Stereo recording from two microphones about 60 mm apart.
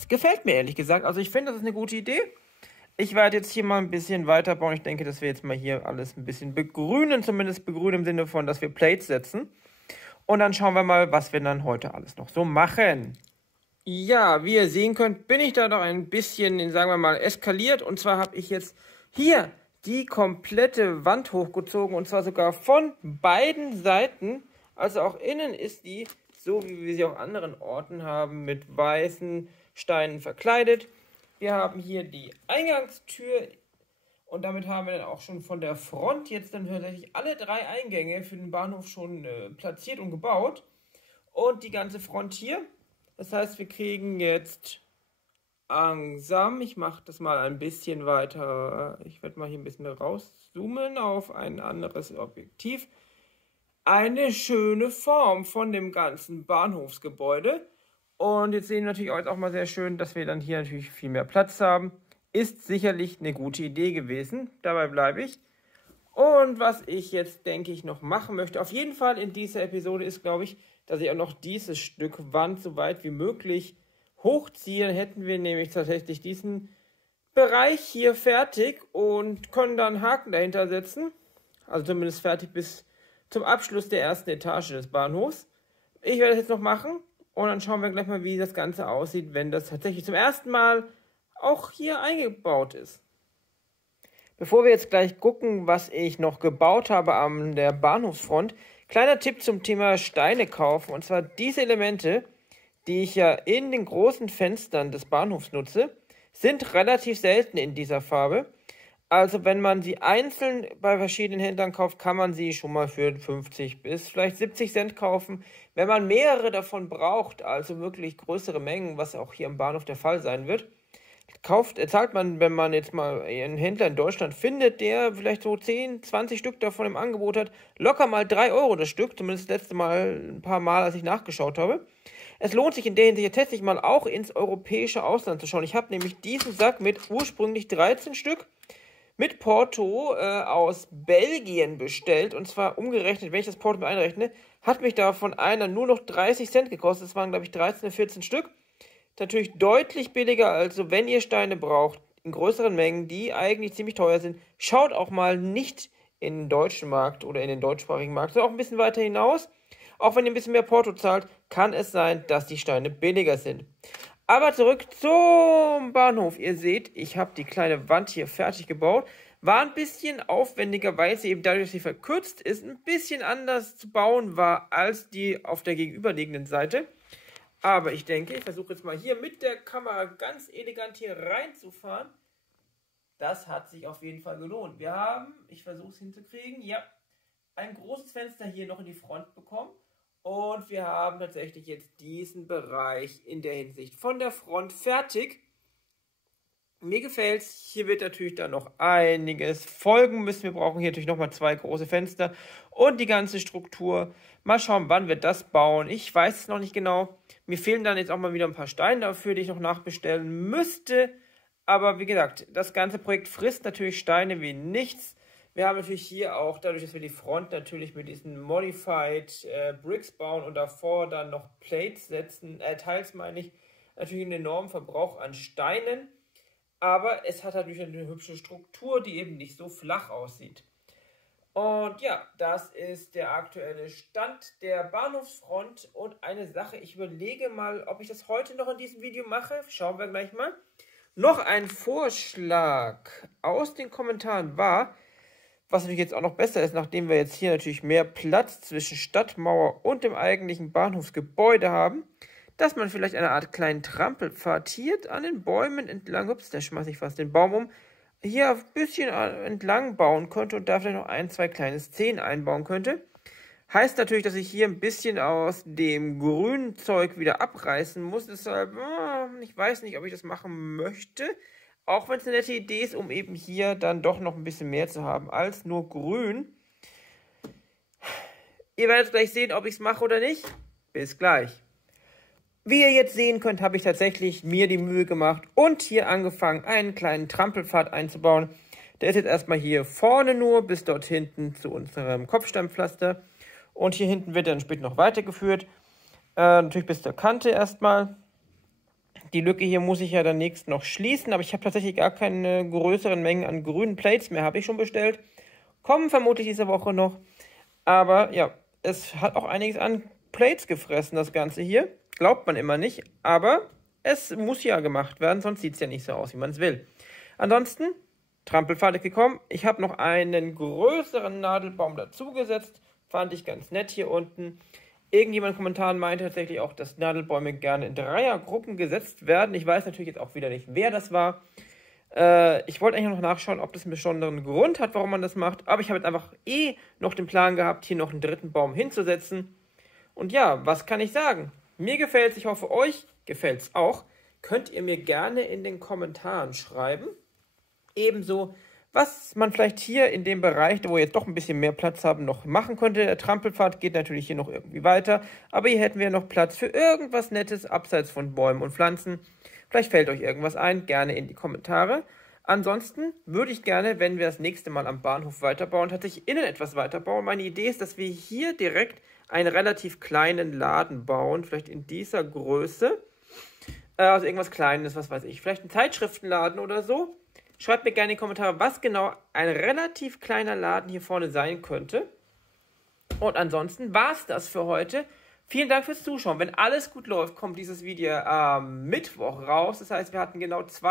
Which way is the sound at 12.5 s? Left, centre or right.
Centre.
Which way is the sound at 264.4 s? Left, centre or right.
Left.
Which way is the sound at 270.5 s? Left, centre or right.
Centre.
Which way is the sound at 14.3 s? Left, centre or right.
Left.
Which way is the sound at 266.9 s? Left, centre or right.
Left.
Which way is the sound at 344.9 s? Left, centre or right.
Left.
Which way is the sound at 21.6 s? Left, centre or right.
Left.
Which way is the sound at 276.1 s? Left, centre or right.
Centre.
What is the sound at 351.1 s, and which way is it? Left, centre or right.
Speech, left.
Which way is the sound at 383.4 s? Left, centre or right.
Centre.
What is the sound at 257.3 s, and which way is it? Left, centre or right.
Speech, left.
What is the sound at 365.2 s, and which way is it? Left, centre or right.
Speech, centre.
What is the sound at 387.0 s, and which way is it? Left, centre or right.
Speech, centre.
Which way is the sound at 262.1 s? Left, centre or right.
Left.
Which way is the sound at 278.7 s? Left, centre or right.
Left.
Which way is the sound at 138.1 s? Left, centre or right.
Centre.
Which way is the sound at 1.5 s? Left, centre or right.
Centre.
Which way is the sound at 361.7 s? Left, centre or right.
Left.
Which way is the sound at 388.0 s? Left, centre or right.
Left.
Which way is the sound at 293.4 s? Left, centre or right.
Left.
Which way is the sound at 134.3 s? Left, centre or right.
Left.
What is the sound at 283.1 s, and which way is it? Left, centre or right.
Speech, left.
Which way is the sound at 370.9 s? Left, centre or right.
Centre.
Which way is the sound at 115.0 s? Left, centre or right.
Left.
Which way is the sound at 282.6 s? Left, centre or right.
Left.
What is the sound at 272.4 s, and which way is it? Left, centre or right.
Speech, left.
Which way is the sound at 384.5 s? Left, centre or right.
Centre.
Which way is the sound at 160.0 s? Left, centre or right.
Centre.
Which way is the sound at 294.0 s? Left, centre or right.
Centre.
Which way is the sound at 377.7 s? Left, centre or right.
Centre.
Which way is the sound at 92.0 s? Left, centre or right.
Left.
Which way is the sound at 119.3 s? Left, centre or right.
Left.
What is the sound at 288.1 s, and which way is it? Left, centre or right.
Speech, left.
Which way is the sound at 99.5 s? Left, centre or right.
Centre.